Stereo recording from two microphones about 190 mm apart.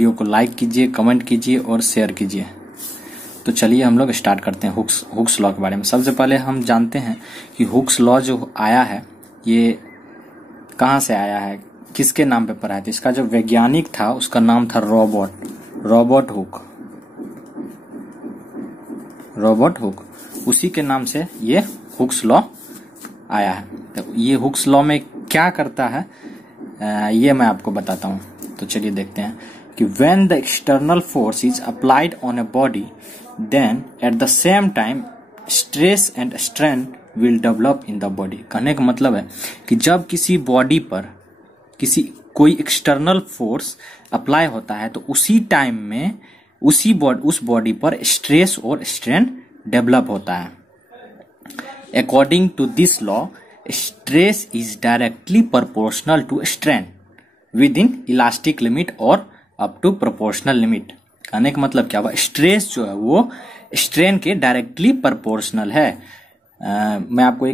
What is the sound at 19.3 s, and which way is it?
Speech, 15° left (ahead or behind).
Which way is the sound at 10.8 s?
Centre (ahead or behind).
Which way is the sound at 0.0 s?
Centre (ahead or behind).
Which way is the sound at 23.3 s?
Centre (ahead or behind).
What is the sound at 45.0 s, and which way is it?
Speech, centre (ahead or behind).